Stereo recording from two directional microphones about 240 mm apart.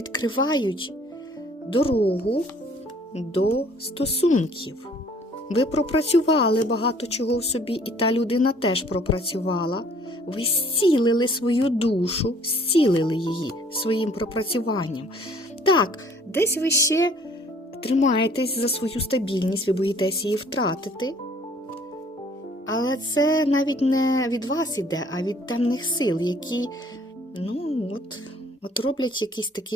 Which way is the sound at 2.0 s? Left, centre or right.
Left.